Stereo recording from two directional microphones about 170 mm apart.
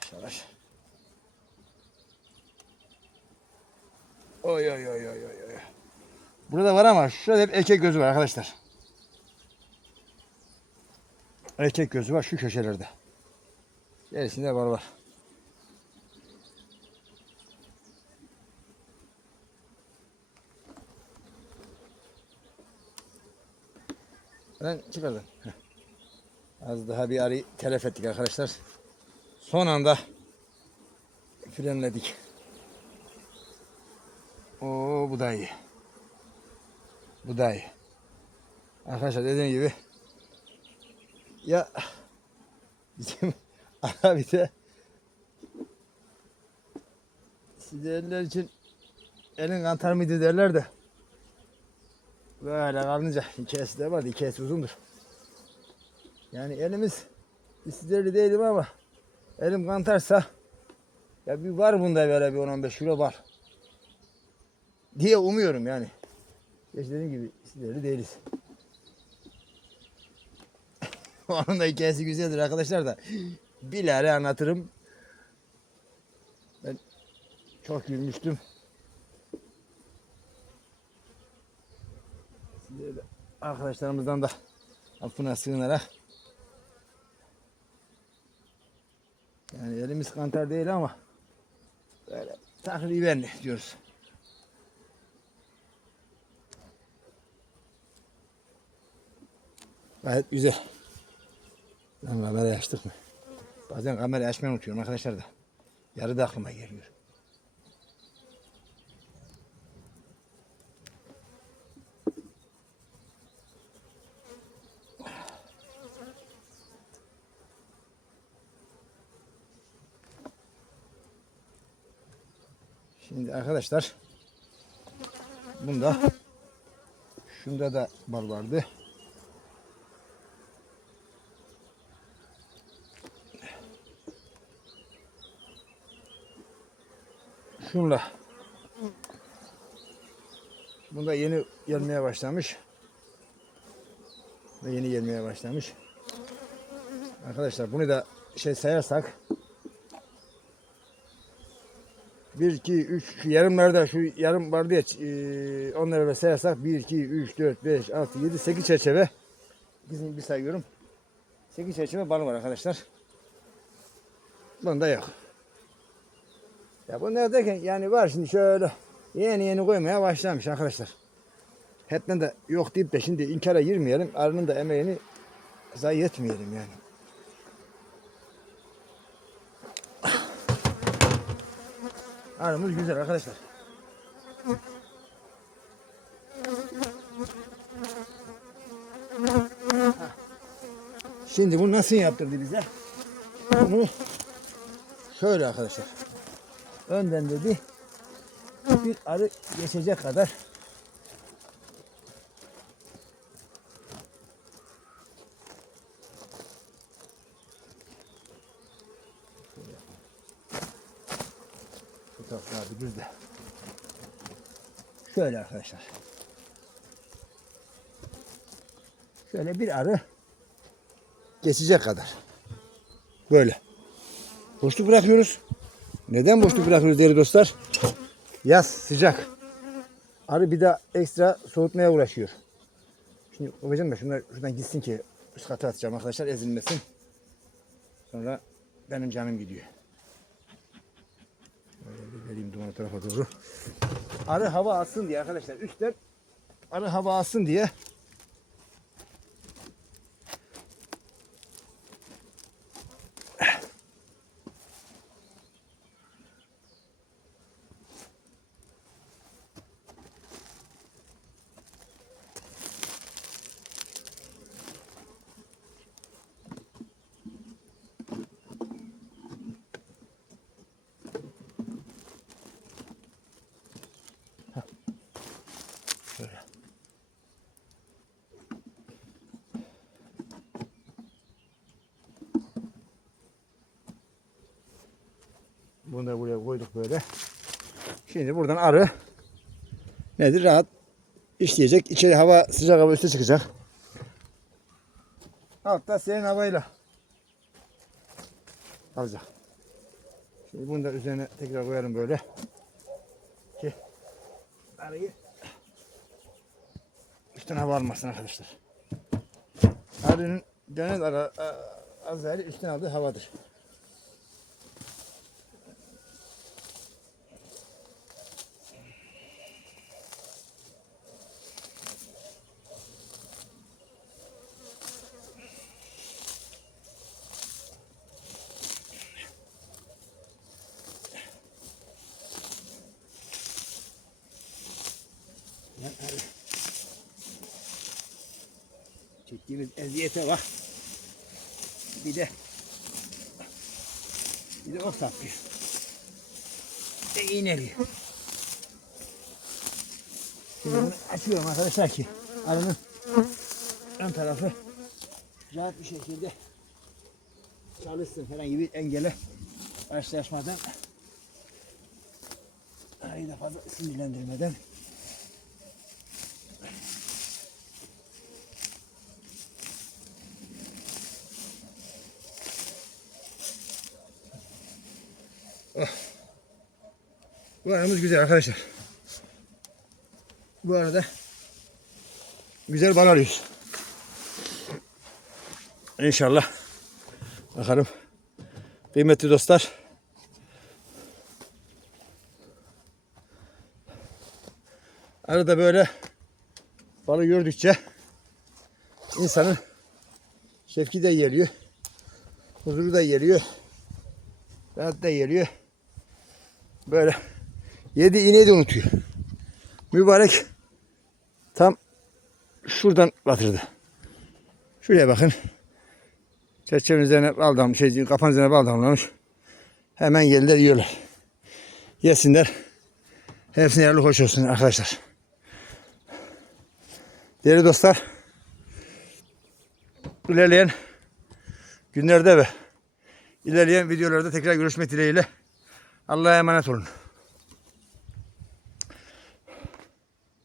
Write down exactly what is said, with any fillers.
Yavaş. Oy oy oy oy oy. Burada var ama şurada hep erkek gözü var arkadaşlar. Erkek gözü var şu köşelerde. Gerisinde var var. Ben çıkardım. Az daha bir arayı telef ettik arkadaşlar. Son anda frenledik. Oo, bu da iyi. Bu da iyi. Arkadaşlar dediğim gibi ya bizim abi de sizler için elin kantar mıydı derler de böyle kalınca hikayesi de vardı. Hikayesi uzundur. Yani elimiz sizlerli değilim ama elim kantarsa ya bir var bunda böyle bir on on beş kilo var diye umuyorum yani. İşte dediğim gibi sizlerli değiliz. Onun da hikayesi güzeldir arkadaşlar da bilahare anlatırım. Ben çok gülmüştüm. Sizlerle arkadaşlarımızdan da affına sığınarak yani elimiz kantar değil ama böyle takriben diyoruz. Gayet güzel. Ben kamerayı açtık mı? Bazen kamerayı açmayı unutuyorum arkadaşlar da. Yarı da aklıma geliyor. Şimdi arkadaşlar bunda şunda da bal vardı. Şunla. Bunda yeni gelmeye başlamış. Ve yeni gelmeye başlamış. Arkadaşlar bunu da şey sayarsak bir, iki, üç, şu yarımlarda şu yarım vardı ya e, onları da sayarsak bir, iki, üç, dört, beş, altı, yedi, sekiz çerçeve. Bizim bir sayıyorum. sekiz çerçeve balı var arkadaşlar. Bunda yok. Ya bunlar derken yani var şimdi şöyle yeni yeni koymaya başlamış arkadaşlar. Hepten de yok deyip de şimdi inkara girmeyelim. Arının da emeğini zayi etmeyelim yani. Arımız güzel arkadaşlar. Şimdi bunu nasıl yaptırdı bize? Bunu şöyle arkadaşlar. Önden dedi bir arı geçecek kadar şu taraflar bir de şöyle arkadaşlar şöyle bir arı geçecek kadar böyle boşluk bırakıyoruz. Neden boşluk bırakıyoruz değerli dostlar? Yaz sıcak. Arı bir daha ekstra soğutmaya uğraşıyor. Şimdi babacığım da şunlar şuradan gitsin ki üst kata atacağım arkadaşlar ezilmesin. Sonra benim canım gidiyor. Böyle vereyim duman tarafa doğru. Arı hava alsın diye arkadaşlar. Üstten arı hava alsın diye şöyle. Bunu da buraya koyduk böyle. Şimdi buradan arı nedir? Rahat işleyecek. İçeri hava, sıcak hava üste çıkacak. Altta serin havayla alacak. Şimdi bunu da üzerine tekrar koyalım böyle. Ki arıyı üstten hava almasın arkadaşlar. Arının genel ara, azali üstten aldığı havadır. Çektiğimiz eziyete bak. Bir de bir de o sapıyor. Ve iğneliyor. Şimdi bunu açıyorum arkadaşlar ki arının ön tarafı rahat bir şekilde çalışsın. Herhangi bir engele karşılaşmadan, arayı da fazla sinirlendirmeden. Oh. Bu arımız güzel arkadaşlar. Bu arada güzel bal arıyoruz. İnşallah. Bakalım. Kıymetli dostlar. Arada böyle balı gördükçe insanın şefki de geliyor. Huzuru da geliyor. Rahat da geliyor. Böyle yedi iğneyi de unutuyor. Mübarek tam şuradan batırdı. Şuraya bakın. Çerçevenin üzerine bal damlamış, şey, kapanın üzerine bal damlamış. Hemen geldiler yiyorlar. Yesinler. Hepsine yerli hoş olsun arkadaşlar. Değerli dostlar, ilerleyen günlerde ve ilerleyen videolarda tekrar görüşmek dileğiyle. Allah'a emanet olun.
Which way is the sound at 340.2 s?
50° left (ahead or behind).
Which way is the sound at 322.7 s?
30° left (ahead or behind).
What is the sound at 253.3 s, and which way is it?
Dog, 15° left (ahead or behind).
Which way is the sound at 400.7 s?
30° right (ahead or behind).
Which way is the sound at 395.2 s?
Centre (ahead or behind).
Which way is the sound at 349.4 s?
35° left (ahead or behind).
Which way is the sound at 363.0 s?
50° left (ahead or behind).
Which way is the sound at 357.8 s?
40° left (ahead or behind).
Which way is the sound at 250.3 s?
5° right (ahead or behind).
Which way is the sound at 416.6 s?
10° left (ahead or behind).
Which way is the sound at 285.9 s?
10° left (ahead or behind).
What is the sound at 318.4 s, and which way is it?
Pigeon, 30° left (ahead or behind).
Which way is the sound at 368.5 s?
50° left (ahead or behind).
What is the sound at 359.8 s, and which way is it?
Speech, 60° left (ahead or behind).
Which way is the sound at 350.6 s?
50° left (ahead or behind).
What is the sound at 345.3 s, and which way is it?
Pigeon, 45° left (ahead or behind).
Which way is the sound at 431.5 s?
Centre (ahead or behind).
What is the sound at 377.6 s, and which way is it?
Speech, 90° left.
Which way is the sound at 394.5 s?
20° right (ahead or behind).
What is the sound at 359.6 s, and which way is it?
Pigeon, 35° left (ahead or behind).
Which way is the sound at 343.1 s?
55° left (ahead or behind).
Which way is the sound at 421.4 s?
40° left (ahead or behind).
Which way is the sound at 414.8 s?
50° left (ahead or behind).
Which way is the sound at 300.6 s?
15° right (ahead or behind).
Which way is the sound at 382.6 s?
60° left (ahead or behind).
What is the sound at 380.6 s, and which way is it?
Speech, 90° left.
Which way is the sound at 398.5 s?
25° right (ahead or behind).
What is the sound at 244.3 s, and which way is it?
Speech, centre (ahead or behind).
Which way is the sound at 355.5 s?
40° left (ahead or behind).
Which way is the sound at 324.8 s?
30° left (ahead or behind).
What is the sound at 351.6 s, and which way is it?
Speech, 35° left (ahead or behind).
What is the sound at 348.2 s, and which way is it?
Snake, 40° left (ahead or behind).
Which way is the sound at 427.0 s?
20° left (ahead or behind).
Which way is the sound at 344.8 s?
60° left (ahead or behind).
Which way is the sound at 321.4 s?
25° left (ahead or behind).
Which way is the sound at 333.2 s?
45° left (ahead or behind).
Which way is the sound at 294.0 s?
15° right (ahead or behind).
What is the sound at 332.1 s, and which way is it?
Bird, 30° left (ahead or behind).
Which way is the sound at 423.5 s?
80° left.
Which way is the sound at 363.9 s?
50° left (ahead or behind).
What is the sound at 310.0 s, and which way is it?
A man's voice, 5° right (ahead or behind).